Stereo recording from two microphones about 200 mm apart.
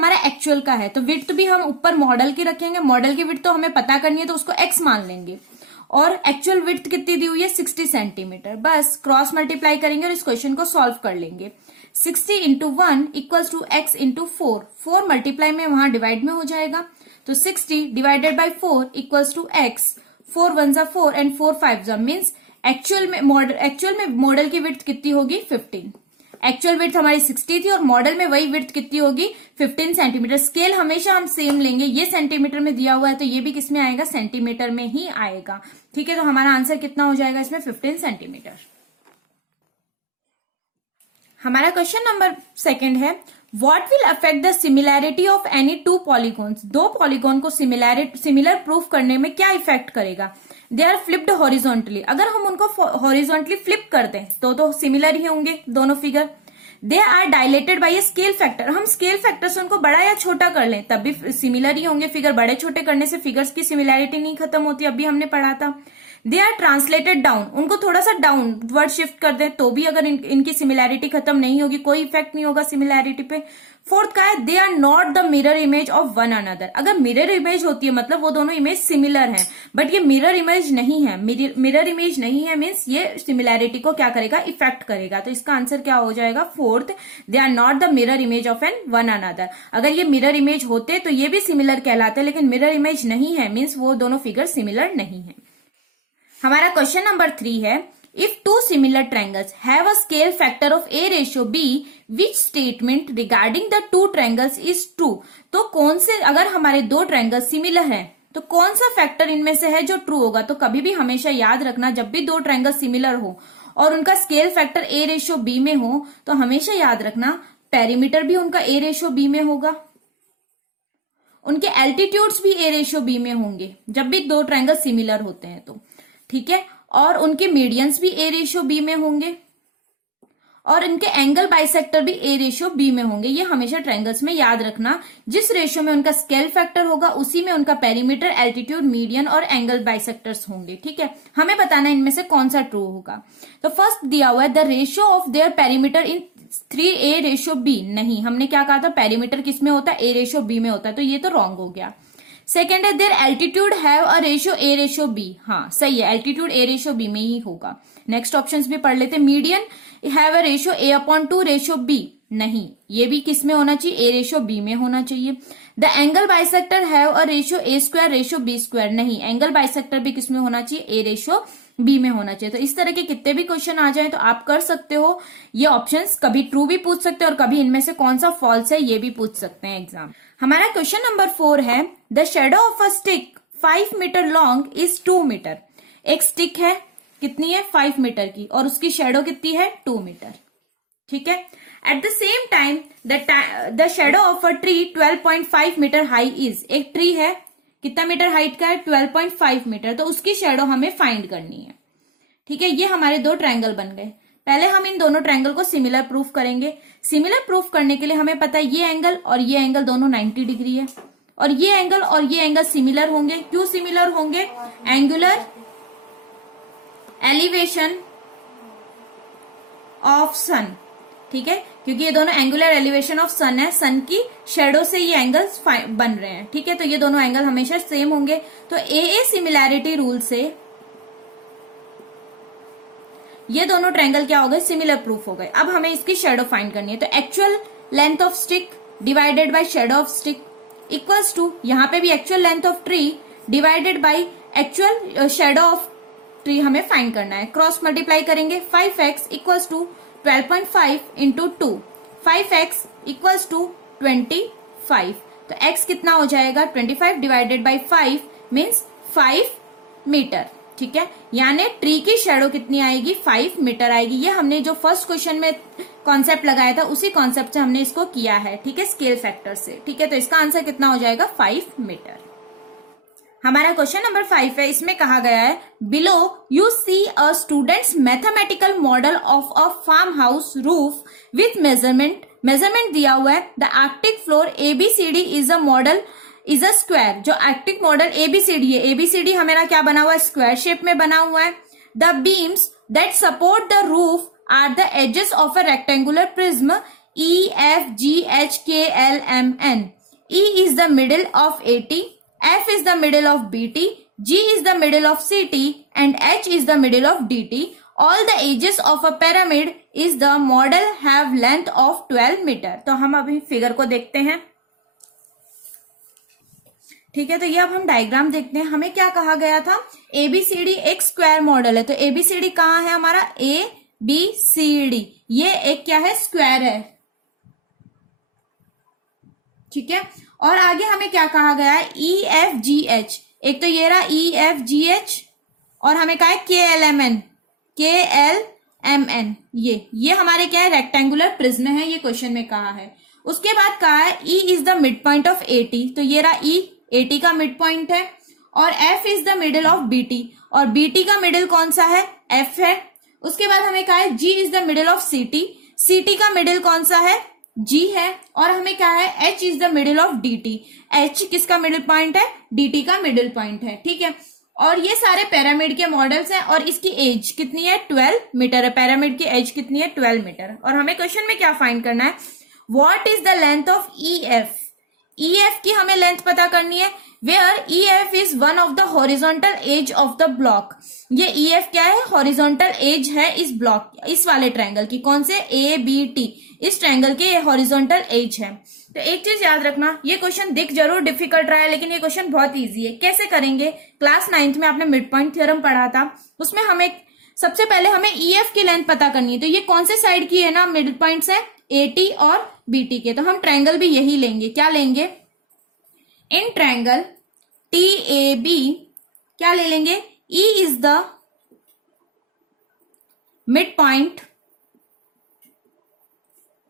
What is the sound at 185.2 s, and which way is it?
A woman's voice, 60° right (ahead or behind).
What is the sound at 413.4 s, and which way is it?
A woman's voice, 55° right (ahead or behind).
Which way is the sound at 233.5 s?
55° right (ahead or behind).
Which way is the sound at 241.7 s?
55° right (ahead or behind).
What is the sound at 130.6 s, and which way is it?
A woman's voice, 55° right (ahead or behind).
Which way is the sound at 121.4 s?
55° right (ahead or behind).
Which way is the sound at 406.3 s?
55° right (ahead or behind).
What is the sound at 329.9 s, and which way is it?
A woman's voice, 50° right (ahead or behind).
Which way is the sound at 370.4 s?
60° right (ahead or behind).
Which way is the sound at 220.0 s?
55° right (ahead or behind).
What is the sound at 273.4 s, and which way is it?
A woman's voice, 60° right (ahead or behind).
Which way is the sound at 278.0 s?
60° right (ahead or behind).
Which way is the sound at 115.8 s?
55° right (ahead or behind).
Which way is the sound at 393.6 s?
60° right (ahead or behind).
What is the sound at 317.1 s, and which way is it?
A woman's voice, 60° right (ahead or behind).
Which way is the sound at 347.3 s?
50° right (ahead or behind).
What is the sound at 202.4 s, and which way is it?
A woman's voice, 50° right (ahead or behind).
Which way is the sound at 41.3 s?
55° right (ahead or behind).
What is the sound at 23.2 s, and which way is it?
A woman's voice, 55° right (ahead or behind).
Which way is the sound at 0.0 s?
55° right (ahead or behind).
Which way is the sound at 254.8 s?
55° right (ahead or behind).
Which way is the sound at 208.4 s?
55° right (ahead or behind).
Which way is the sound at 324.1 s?
55° right (ahead or behind).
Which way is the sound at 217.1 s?
60° right (ahead or behind).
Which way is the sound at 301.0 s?
60° right (ahead or behind).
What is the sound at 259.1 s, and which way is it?
A woman's voice, 60° right (ahead or behind).